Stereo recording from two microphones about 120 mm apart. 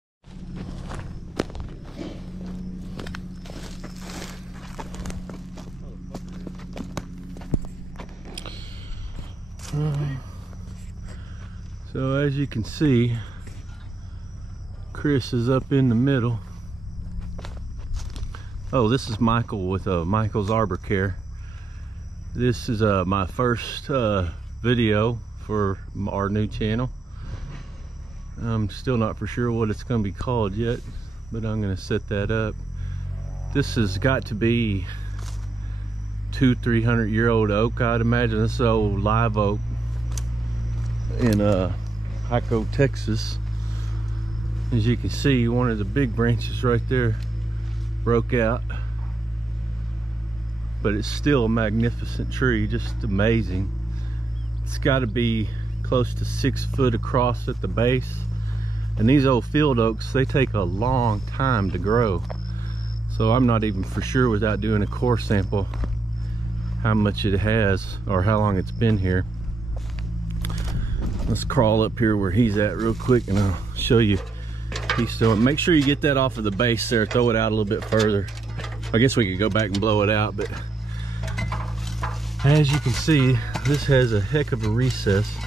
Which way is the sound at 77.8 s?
Centre (ahead or behind).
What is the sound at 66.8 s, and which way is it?
Speech, 25° left (ahead or behind).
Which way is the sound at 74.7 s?
Centre (ahead or behind).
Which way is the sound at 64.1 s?
25° left (ahead or behind).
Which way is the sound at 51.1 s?
25° left (ahead or behind).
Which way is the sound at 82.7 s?
Centre (ahead or behind).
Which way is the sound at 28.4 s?
25° left (ahead or behind).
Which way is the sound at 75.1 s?
25° left (ahead or behind).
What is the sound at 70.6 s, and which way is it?
Horse, centre (ahead or behind).